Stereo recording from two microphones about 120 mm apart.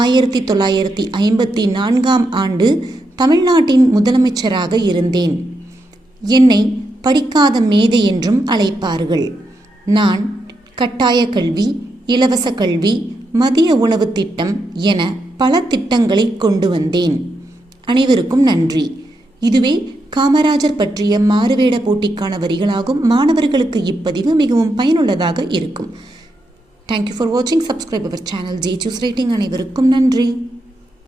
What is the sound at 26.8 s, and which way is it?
A woman's voice, 35° right (ahead or behind).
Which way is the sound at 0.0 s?
35° right (ahead or behind).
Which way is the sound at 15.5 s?
35° right (ahead or behind).